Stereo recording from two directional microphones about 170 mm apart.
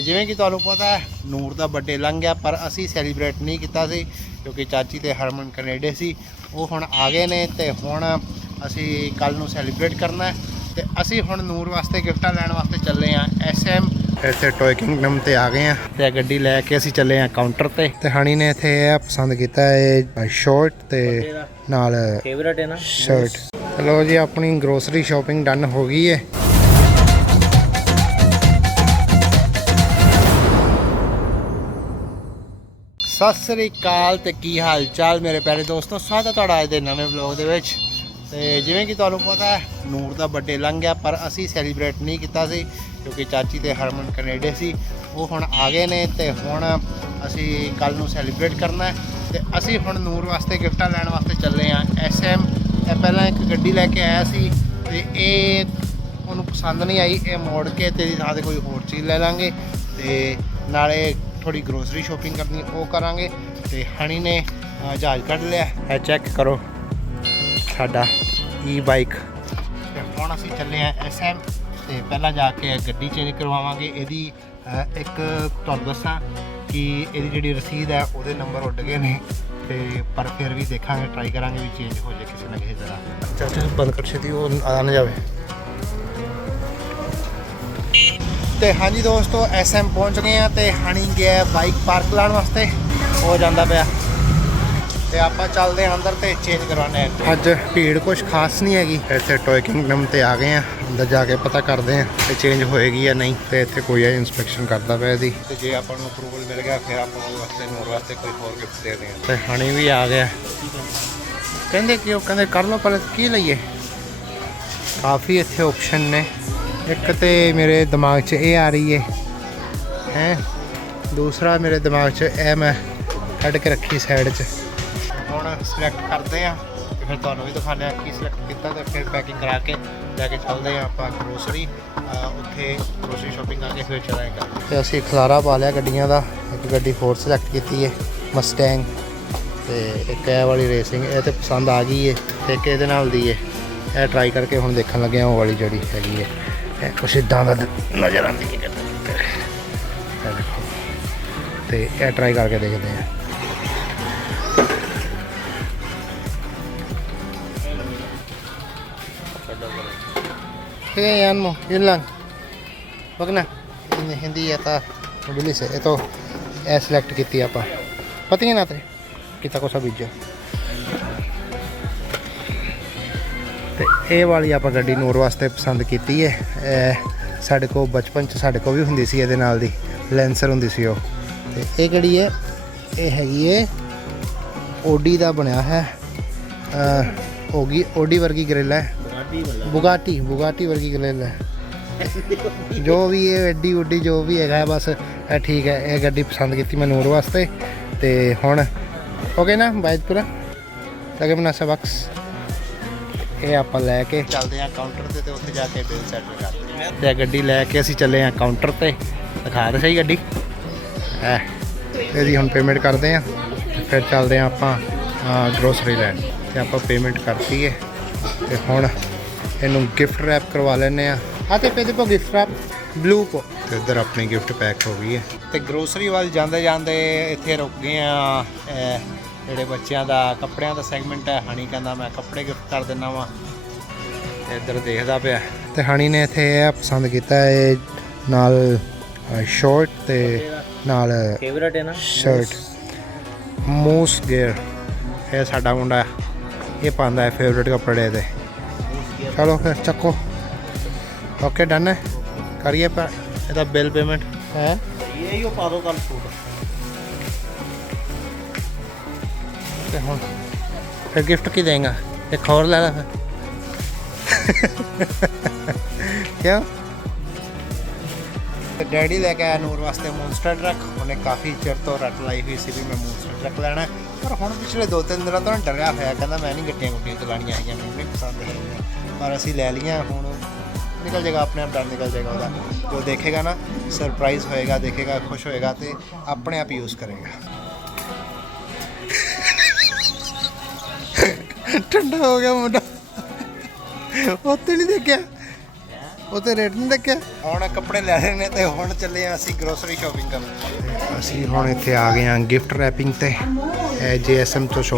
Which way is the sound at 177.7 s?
5° left (ahead or behind).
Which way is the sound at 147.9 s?
Centre (ahead or behind).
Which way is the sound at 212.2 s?
15° right (ahead or behind).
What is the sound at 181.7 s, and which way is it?
Speech, 35° right (ahead or behind).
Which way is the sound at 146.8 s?
20° right (ahead or behind).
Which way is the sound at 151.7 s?
5° right (ahead or behind).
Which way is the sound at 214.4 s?
10° left (ahead or behind).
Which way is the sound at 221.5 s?
25° right (ahead or behind).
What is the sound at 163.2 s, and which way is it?
Speech, 5° right (ahead or behind).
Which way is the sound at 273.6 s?
5° right (ahead or behind).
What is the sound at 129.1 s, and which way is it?
Speech, 5° right (ahead or behind).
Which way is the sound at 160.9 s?
15° right (ahead or behind).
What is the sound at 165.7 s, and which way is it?
Speech, 15° right (ahead or behind).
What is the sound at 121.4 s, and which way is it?
Speech, 15° left (ahead or behind).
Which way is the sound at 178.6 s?
15° right (ahead or behind).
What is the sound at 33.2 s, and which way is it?
Speech, 5° right (ahead or behind).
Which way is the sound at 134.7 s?
Centre (ahead or behind).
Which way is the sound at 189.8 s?
30° right (ahead or behind).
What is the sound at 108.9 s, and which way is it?
Speech, centre (ahead or behind).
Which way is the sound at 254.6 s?
30° left (ahead or behind).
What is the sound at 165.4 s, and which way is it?
Speech, 30° right (ahead or behind).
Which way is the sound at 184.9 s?
35° right (ahead or behind).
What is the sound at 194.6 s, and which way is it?
Speech, 5° right (ahead or behind).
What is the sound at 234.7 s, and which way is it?
Speech, centre (ahead or behind).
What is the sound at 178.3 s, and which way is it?
Speech, 25° right (ahead or behind).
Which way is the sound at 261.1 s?
10° right (ahead or behind).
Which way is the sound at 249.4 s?
15° right (ahead or behind).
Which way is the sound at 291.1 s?
Centre (ahead or behind).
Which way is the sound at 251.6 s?
15° right (ahead or behind).